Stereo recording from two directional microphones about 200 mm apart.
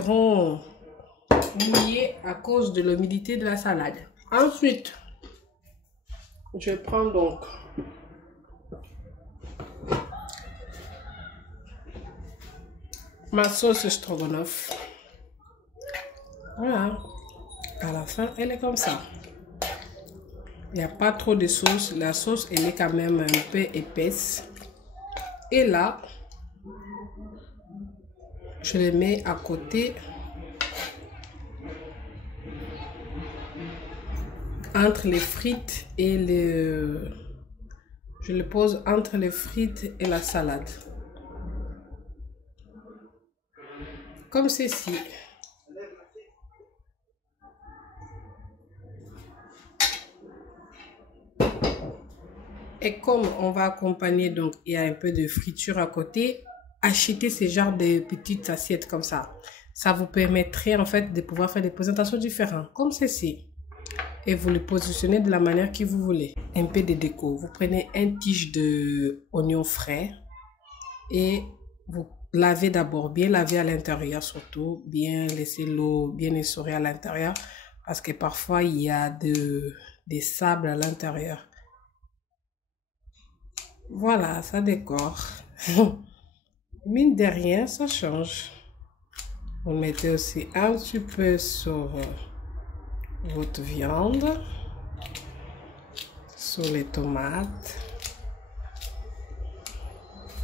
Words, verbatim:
mouillé à cause de l'humidité de la salade. Ensuite, je prends donc ma sauce stroganoff. Voilà. À la fin, elle est comme ça. Il n'y a pas trop de sauce. La sauce, elle est quand même un peu épaisse. Et là, je les mets à côté. Entre les frites et le... Je les pose entre les frites et la salade. Comme ceci. Et comme on va accompagner, donc il y a un peu de friture à côté, achetez ce genre de petites assiettes comme ça. Ça vous permettrait en fait de pouvoir faire des présentations différentes, comme ceci. Et vous les positionnez de la manière que vous voulez. Un peu de déco. Vous prenez un tige de oignon frais et vous lavez d'abord, bien laver à l'intérieur surtout, bien laisser l'eau bien essorée à l'intérieur parce que parfois il y a de, des sables à l'intérieur. Voilà, ça décore. Mine de rien, ça change. Vous mettez aussi un petit peu sur votre viande, sur les tomates.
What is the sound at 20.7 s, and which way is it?
Speech, 40° left (ahead or behind).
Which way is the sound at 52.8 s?
45° left (ahead or behind).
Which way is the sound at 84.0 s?
45° left (ahead or behind).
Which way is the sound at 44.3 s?
50° left (ahead or behind).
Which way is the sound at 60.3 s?
45° left (ahead or behind).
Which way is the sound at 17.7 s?
45° left (ahead or behind).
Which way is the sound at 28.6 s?
45° left (ahead or behind).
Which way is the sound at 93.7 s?
40° left (ahead or behind).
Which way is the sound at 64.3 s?
45° left (ahead or behind).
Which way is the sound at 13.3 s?
40° left (ahead or behind).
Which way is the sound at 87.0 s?
40° left (ahead or behind).